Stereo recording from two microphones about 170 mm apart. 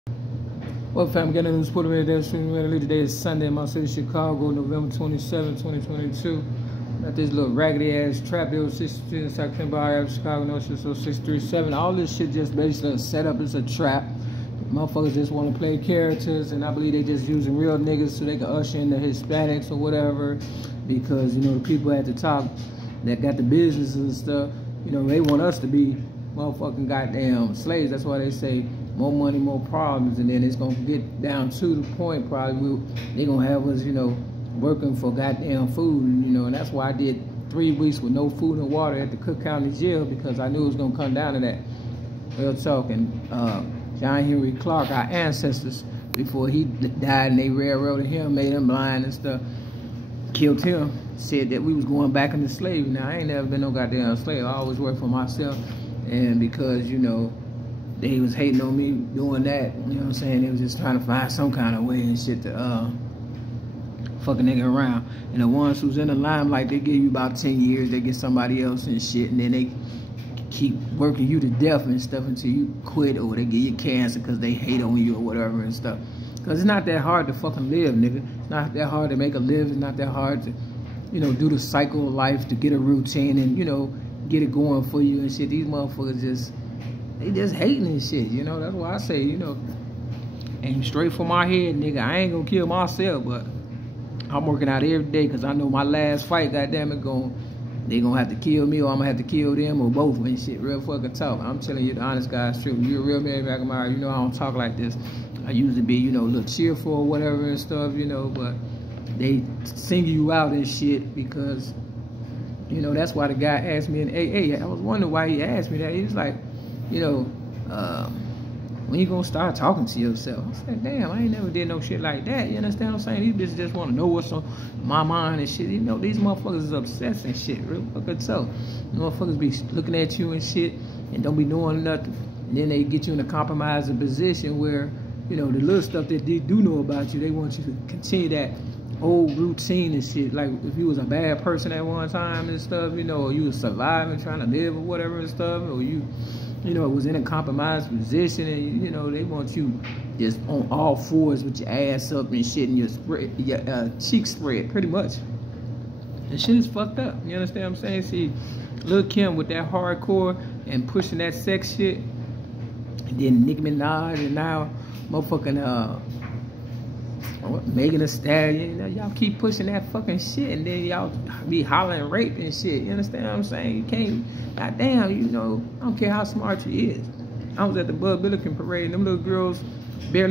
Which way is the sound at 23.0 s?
15° left (ahead or behind).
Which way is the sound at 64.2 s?
5° right (ahead or behind).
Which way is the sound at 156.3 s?
5° left (ahead or behind).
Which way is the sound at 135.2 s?
15° left (ahead or behind).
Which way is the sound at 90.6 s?
5° left (ahead or behind).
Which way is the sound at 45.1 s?
15° left (ahead or behind).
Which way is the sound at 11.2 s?
30° left (ahead or behind).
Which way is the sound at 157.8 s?
10° left (ahead or behind).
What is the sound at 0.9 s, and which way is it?
Speech, 25° left (ahead or behind).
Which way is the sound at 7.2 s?
20° left (ahead or behind).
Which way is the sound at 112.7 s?
15° left (ahead or behind).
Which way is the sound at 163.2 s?
10° left (ahead or behind).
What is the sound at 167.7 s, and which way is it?
Speech, 15° left (ahead or behind).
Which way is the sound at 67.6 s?
15° left (ahead or behind).